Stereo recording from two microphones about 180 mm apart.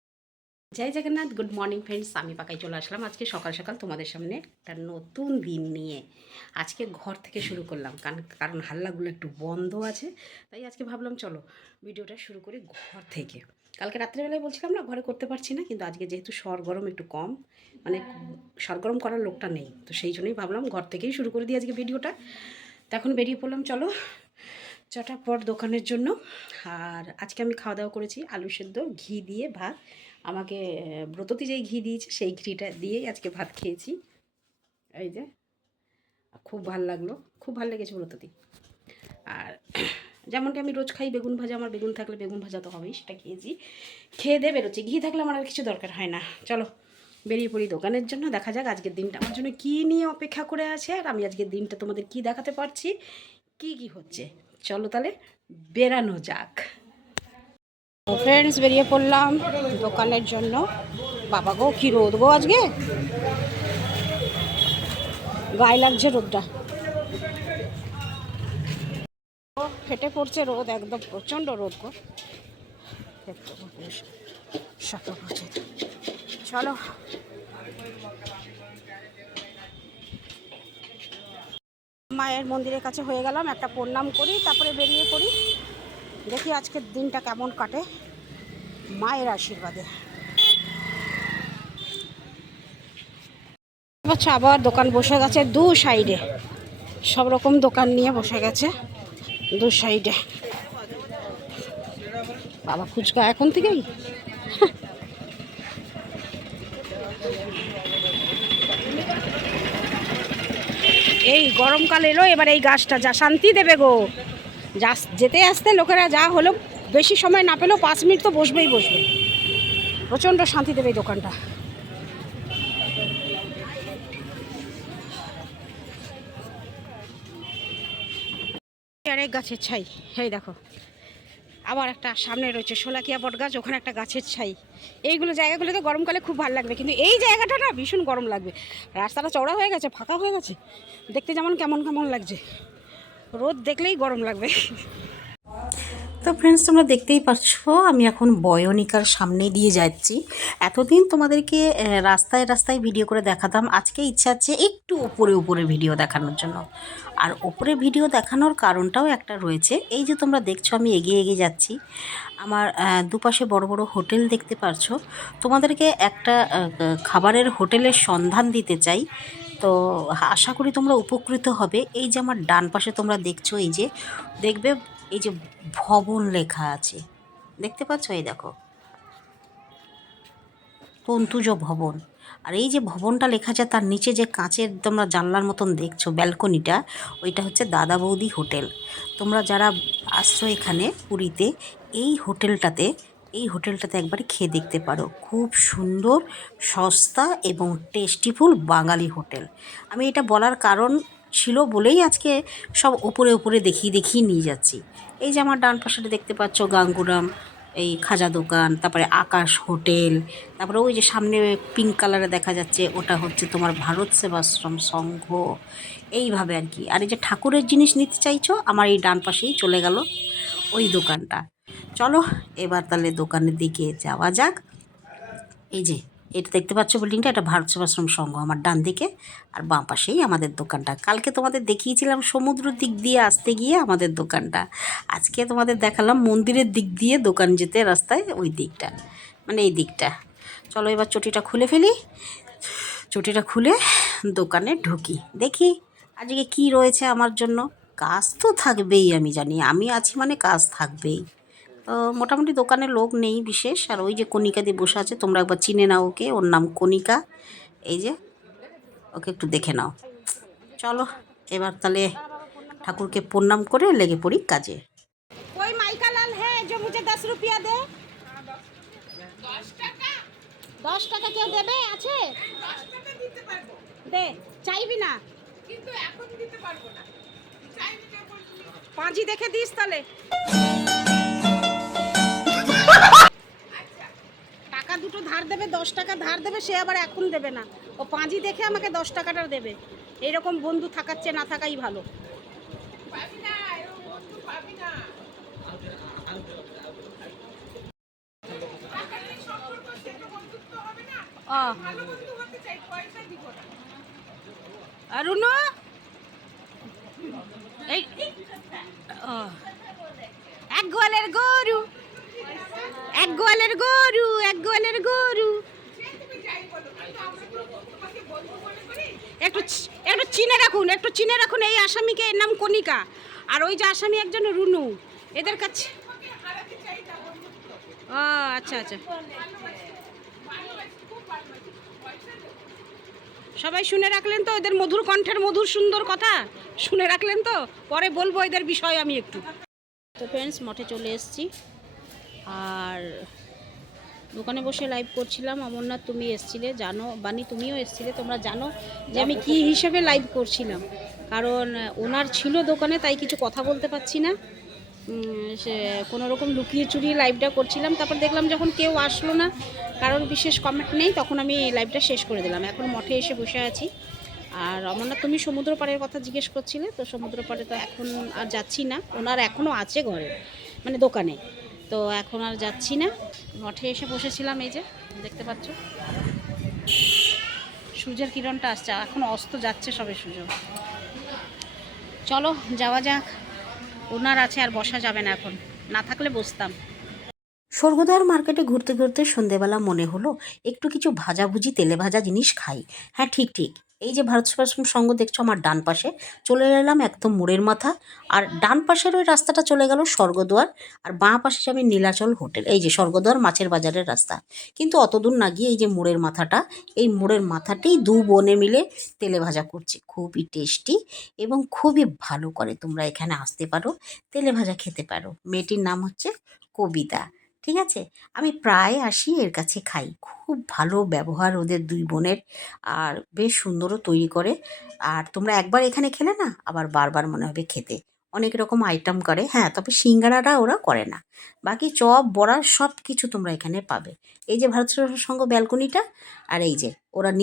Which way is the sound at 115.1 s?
15° left (ahead or behind).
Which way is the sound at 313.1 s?
5° left (ahead or behind).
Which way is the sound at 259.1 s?
10° left (ahead or behind).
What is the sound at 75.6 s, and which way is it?
Rub, 90° left.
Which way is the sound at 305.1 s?
Centre (ahead or behind).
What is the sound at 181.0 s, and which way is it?
A woman's voice, 5° left (ahead or behind).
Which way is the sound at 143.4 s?
10° left (ahead or behind).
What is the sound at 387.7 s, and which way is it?
Speech, 10° left (ahead or behind).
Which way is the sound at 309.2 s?
Centre (ahead or behind).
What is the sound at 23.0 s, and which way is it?
A woman's voice, centre (ahead or behind).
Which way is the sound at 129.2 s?
25° left (ahead or behind).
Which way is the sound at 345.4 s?
Centre (ahead or behind).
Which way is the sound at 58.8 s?
15° left (ahead or behind).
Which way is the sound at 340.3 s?
Centre (ahead or behind).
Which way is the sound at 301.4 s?
15° left (ahead or behind).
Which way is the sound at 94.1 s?
25° left (ahead or behind).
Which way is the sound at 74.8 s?
20° left (ahead or behind).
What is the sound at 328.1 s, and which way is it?
Speech, 5° right (ahead or behind).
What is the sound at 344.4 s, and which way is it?
Speech, centre (ahead or behind).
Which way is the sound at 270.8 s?
20° right (ahead or behind).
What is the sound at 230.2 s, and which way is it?
Speech, 10° left (ahead or behind).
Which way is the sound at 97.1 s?
25° left (ahead or behind).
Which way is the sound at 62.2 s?
30° left (ahead or behind).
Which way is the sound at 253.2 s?
10° left (ahead or behind).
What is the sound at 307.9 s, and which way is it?
Speech, centre (ahead or behind).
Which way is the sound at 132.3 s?
5° left (ahead or behind).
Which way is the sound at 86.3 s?
15° left (ahead or behind).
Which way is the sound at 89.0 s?
15° left (ahead or behind).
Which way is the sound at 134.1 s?
20° left (ahead or behind).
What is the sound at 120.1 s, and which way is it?
Speech, 15° left (ahead or behind).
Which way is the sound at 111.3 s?
5° right (ahead or behind).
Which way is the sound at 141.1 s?
20° left (ahead or behind).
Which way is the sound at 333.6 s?
10° right (ahead or behind).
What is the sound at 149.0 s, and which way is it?
A woman's voice, 25° left (ahead or behind).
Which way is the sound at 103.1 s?
40° left (ahead or behind).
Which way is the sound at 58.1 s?
30° left (ahead or behind).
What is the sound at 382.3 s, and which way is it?
A woman's voice, centre (ahead or behind).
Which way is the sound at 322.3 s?
Centre (ahead or behind).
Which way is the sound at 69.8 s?
20° left (ahead or behind).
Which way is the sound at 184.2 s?
5° left (ahead or behind).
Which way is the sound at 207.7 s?
10° left (ahead or behind).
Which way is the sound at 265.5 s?
15° right (ahead or behind).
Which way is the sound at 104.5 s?
25° left (ahead or behind).